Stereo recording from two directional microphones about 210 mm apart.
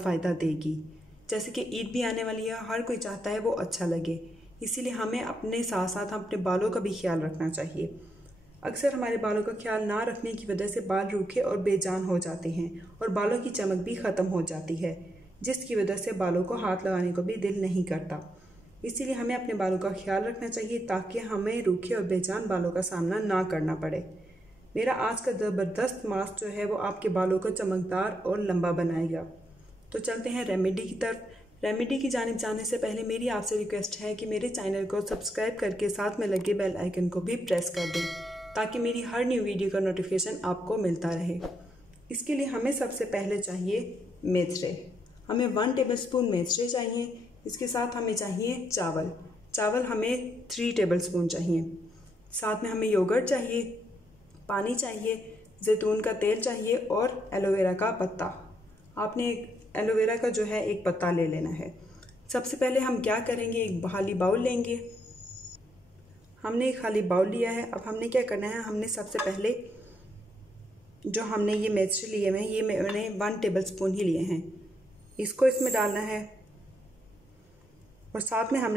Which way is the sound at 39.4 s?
Centre (ahead or behind).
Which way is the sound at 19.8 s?
Centre (ahead or behind).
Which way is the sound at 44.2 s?
15° left (ahead or behind).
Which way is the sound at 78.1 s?
10° right (ahead or behind).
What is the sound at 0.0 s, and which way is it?
Speech, centre (ahead or behind).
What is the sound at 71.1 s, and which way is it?
A woman's voice, 5° right (ahead or behind).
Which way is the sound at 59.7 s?
5° left (ahead or behind).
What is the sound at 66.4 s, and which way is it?
Speech, 5° right (ahead or behind).